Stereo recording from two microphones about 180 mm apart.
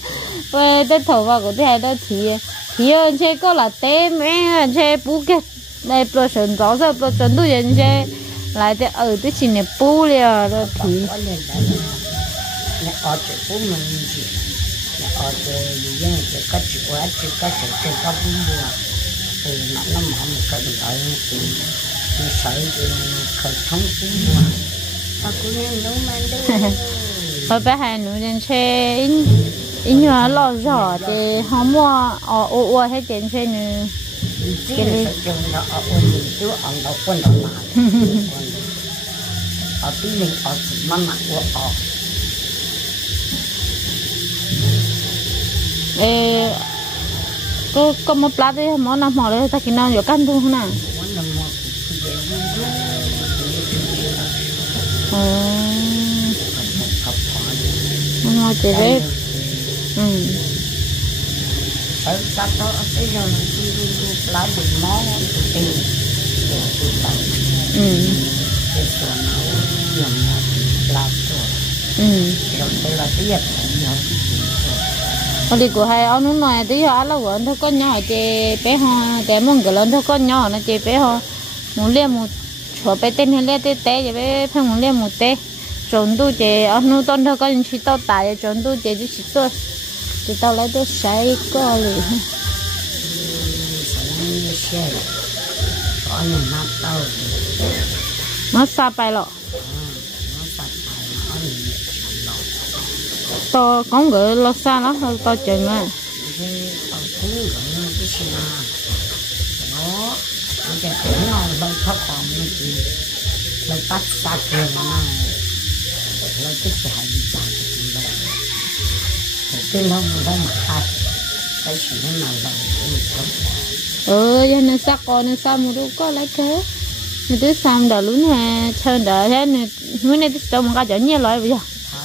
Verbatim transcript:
喂，这头发我这还在提，提完去过了对面去补个，来不顺早上不顺路人去，来的耳朵前面补了了提。那儿子不能去，那儿子有样子，个只我只个只只个不mua，呃，那那妈妈个来是，你谁就可通不mua，啊，姑娘弄蛮的。我把海女人车，因因为老热的，好么？哦，我我还点车呢。给你。就按到关到哪？啊，比你儿子妈妈我哦。诶，có có một plát đấy món nào mỏ đấy ta kỹ năng nhiều căn thôi nào. Ngon chị đấy. Ừ. Ở ta to cái giờ này đi đi đi plát được món tụi tiền tụi tàu. Ừ. Cái chỗ nào dùng plát rồi. Ừ. Rồi đây là cái gì vậy? Còn đi của hai ông nó nói tí họ là quên thôi con nhỏ chị bé ho để mong cái lớn thôi con nhỏ nó chị bé ho muốn lên một chỗ bé tên hay lên té té chị bé phải muốn lên một té trốn tu chị ông nó tôn thôi con chỉ tao tải trốn tu chị chỉ tôi chị tao lấy tôi sấy có liền nó xa bay lọ to có người lo xa nó hơi to chừng à. Ừ, giờ nó sắc con nó sao mà đâu có lấy thế, mình cứ xăm đờ lún hè, chơi đờ thế này, mới này tôi một cái chở nhiều loại bây giờ.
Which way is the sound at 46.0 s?
30° left (ahead or behind).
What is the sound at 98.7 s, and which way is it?
Speech, 15° left (ahead or behind).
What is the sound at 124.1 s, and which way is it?
Speech, 30° left (ahead or behind).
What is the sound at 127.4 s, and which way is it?
Speech, 30° left (ahead or behind).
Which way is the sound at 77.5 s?
30° left (ahead or behind).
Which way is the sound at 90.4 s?
25° left (ahead or behind).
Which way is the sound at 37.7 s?
5° left (ahead or behind).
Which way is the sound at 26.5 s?
10° left (ahead or behind).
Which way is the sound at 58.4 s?
20° left (ahead or behind).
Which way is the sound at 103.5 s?
20° left (ahead or behind).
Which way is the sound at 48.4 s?
15° left (ahead or behind).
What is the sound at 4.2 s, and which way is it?
Speech, 5° left (ahead or behind).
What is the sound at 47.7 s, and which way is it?
Speech, 30° left (ahead or behind).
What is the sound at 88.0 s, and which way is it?
Speech, centre (ahead or behind).